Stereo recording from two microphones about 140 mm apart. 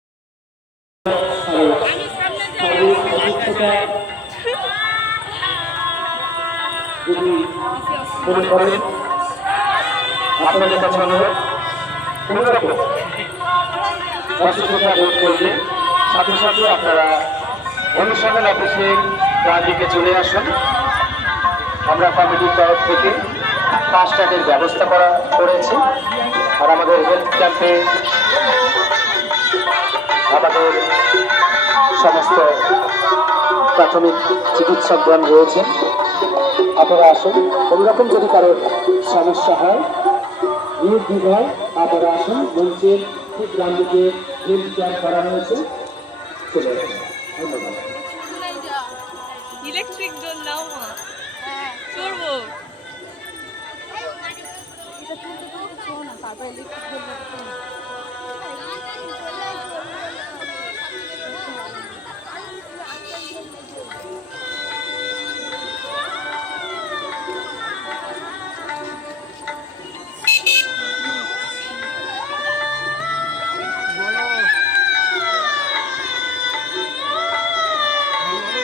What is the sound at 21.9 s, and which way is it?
Speech, 15° right (ahead or behind).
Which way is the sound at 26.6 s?
15° right (ahead or behind).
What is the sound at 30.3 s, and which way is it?
Speech, 15° right (ahead or behind).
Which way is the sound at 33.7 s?
20° right (ahead or behind).